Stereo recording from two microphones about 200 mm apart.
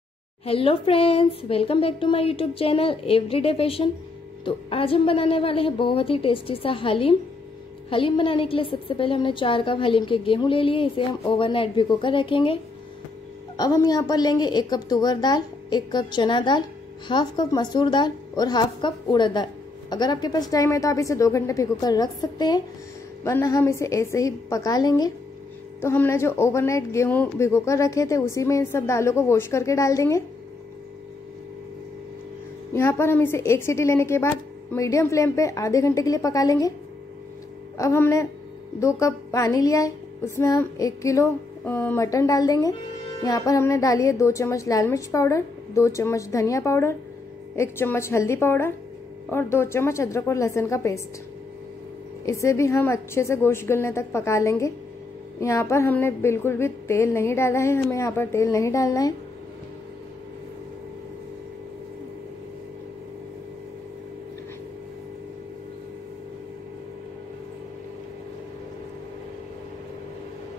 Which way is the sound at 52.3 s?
15° left (ahead or behind).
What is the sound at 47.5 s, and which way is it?
A woman's voice, 10° left (ahead or behind).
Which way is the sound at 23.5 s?
15° left (ahead or behind).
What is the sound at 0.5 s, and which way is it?
A woman's voice, 25° left (ahead or behind).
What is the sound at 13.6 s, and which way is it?
A woman's voice, 20° left (ahead or behind).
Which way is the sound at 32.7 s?
10° left (ahead or behind).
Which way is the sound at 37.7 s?
15° left (ahead or behind).